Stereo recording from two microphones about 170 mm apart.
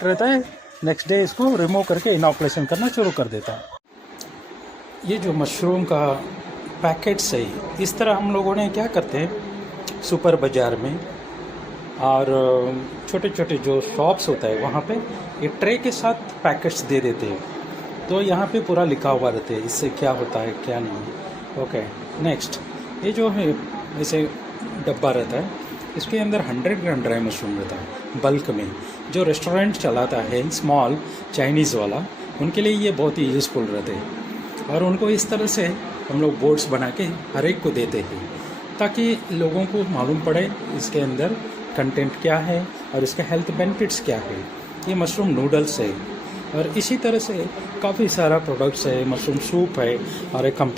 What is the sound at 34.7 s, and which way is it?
Speech, centre (ahead or behind).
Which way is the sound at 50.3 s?
5° left (ahead or behind).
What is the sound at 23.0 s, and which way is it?
Speech, centre (ahead or behind).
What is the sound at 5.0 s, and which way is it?
Speech, centre (ahead or behind).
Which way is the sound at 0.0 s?
25° left (ahead or behind).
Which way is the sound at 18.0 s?
5° right (ahead or behind).